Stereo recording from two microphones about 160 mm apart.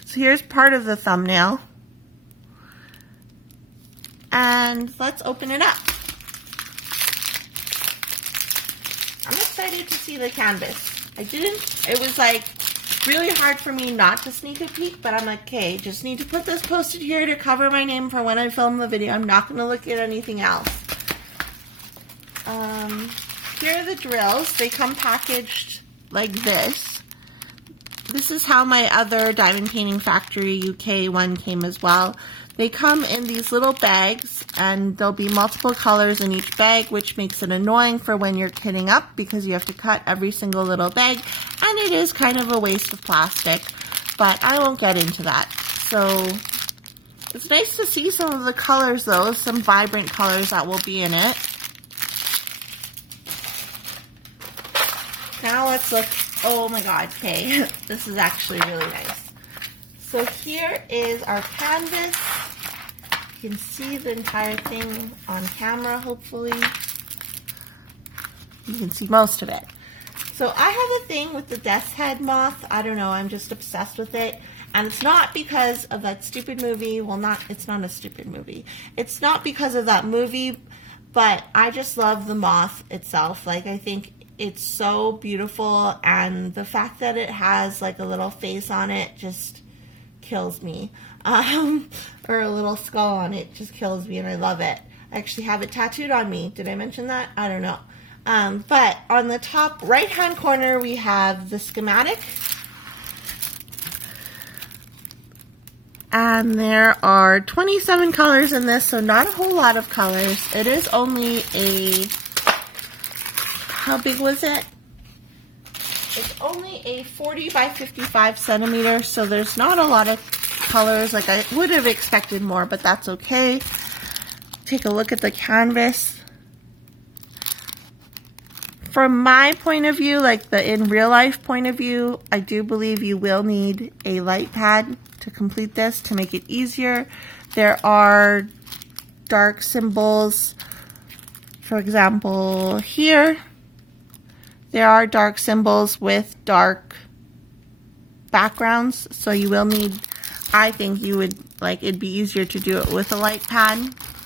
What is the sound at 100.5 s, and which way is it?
Speech, 40° right (ahead or behind).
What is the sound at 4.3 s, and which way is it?
Speech, 20° right (ahead or behind).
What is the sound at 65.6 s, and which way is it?
Speech, 55° right (ahead or behind).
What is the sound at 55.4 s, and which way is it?
Speech, 55° right (ahead or behind).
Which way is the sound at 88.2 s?
45° right (ahead or behind).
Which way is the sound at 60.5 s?
50° right (ahead or behind).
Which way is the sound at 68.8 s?
20° right (ahead or behind).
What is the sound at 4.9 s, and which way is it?
Speech, 45° right (ahead or behind).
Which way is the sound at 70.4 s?
50° right (ahead or behind).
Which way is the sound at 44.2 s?
30° right (ahead or behind).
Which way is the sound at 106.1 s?
10° right (ahead or behind).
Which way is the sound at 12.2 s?
60° right (ahead or behind).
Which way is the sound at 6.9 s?
Centre (ahead or behind).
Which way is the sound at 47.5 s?
30° right (ahead or behind).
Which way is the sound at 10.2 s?
60° right (ahead or behind).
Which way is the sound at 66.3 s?
60° right (ahead or behind).